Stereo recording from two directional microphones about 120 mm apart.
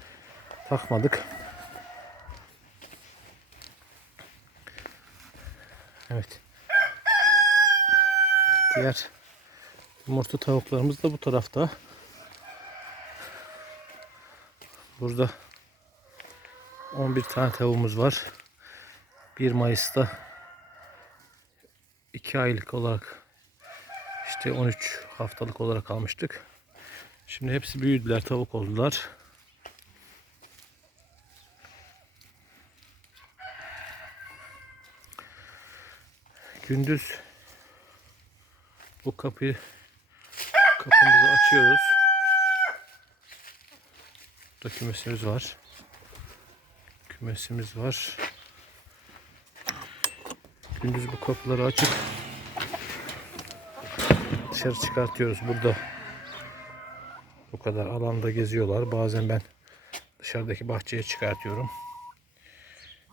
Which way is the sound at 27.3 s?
15° right (ahead or behind).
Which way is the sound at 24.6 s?
30° right (ahead or behind).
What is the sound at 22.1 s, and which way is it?
Speech, 25° right (ahead or behind).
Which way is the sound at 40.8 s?
15° left (ahead or behind).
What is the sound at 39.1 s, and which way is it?
Speech, 30° left (ahead or behind).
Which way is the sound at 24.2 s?
25° right (ahead or behind).